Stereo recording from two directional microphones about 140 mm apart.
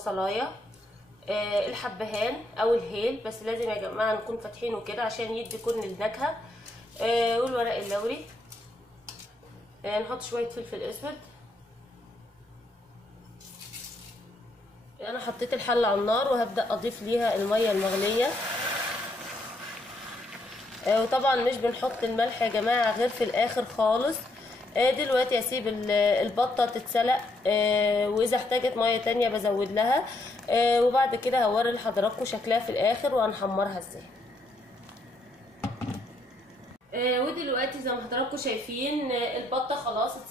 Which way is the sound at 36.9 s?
90° right.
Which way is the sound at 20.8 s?
15° left (ahead or behind).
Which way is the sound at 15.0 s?
15° left (ahead or behind).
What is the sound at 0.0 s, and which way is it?
A woman's voice, centre (ahead or behind).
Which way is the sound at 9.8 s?
5° right (ahead or behind).